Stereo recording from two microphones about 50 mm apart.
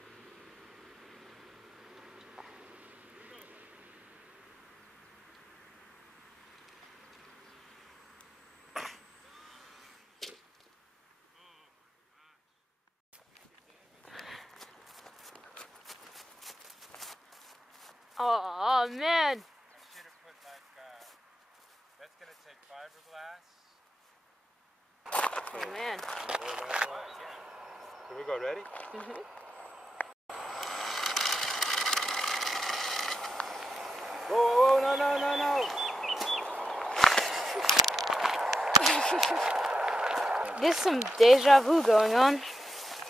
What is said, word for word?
Oh, oh man! I should have put like, uh, that's gonna take fiberglass. Oh man. Here we go, ready? Mm-hmm. Whoa, whoa, whoa, no, no, no, no! There's some deja vu going on.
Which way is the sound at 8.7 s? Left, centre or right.
Centre.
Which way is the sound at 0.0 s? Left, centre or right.
Centre.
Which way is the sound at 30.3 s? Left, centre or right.
Centre.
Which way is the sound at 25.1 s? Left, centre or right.
Left.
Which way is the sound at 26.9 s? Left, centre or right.
Centre.